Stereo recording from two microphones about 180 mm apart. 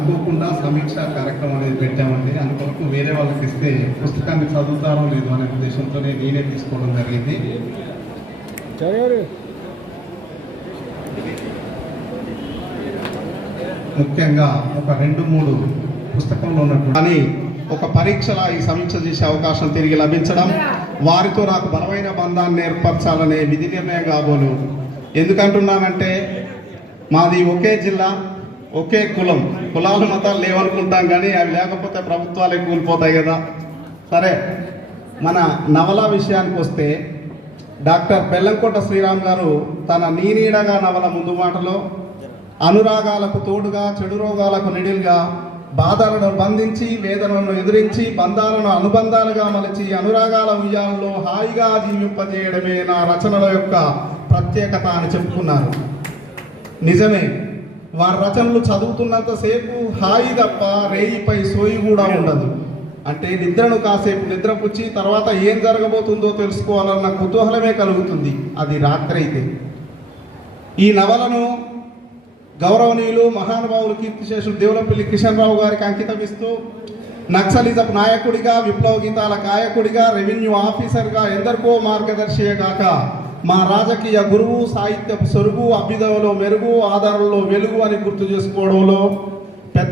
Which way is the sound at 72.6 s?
35° right (ahead or behind).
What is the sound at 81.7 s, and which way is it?
A man's voice, 35° right (ahead or behind).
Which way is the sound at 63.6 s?
30° right (ahead or behind).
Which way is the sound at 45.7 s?
20° right (ahead or behind).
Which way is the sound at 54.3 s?
30° right (ahead or behind).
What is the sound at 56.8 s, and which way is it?
A man's voice, 30° right (ahead or behind).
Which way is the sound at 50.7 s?
30° right (ahead or behind).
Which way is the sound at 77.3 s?
30° right (ahead or behind).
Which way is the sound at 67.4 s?
30° right (ahead or behind).